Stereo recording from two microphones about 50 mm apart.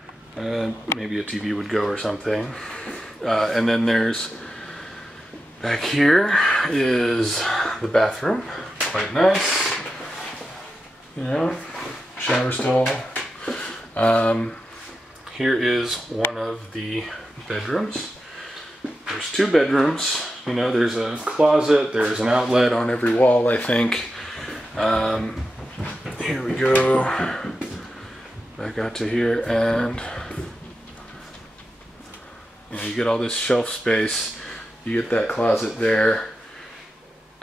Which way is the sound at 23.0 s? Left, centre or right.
Left.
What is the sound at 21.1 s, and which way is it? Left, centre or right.
Speech, centre.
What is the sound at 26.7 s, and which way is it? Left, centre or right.
Speech, left.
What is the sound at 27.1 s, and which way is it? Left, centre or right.
Speech, centre.